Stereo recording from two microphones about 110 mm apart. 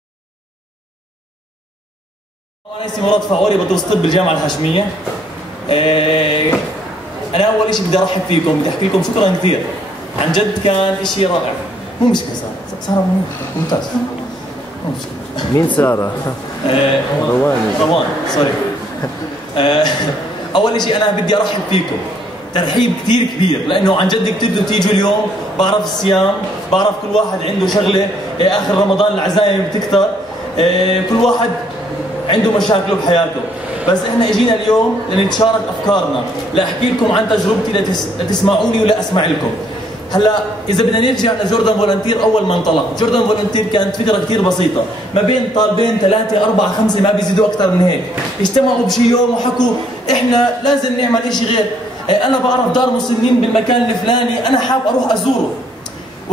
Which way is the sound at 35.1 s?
40° left (ahead or behind).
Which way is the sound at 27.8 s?
50° left (ahead or behind).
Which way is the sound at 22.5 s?
40° left (ahead or behind).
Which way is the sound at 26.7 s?
Centre (ahead or behind).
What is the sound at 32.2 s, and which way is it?
A man's voice, 50° left (ahead or behind).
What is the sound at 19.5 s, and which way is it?
A man's voice, 40° left (ahead or behind).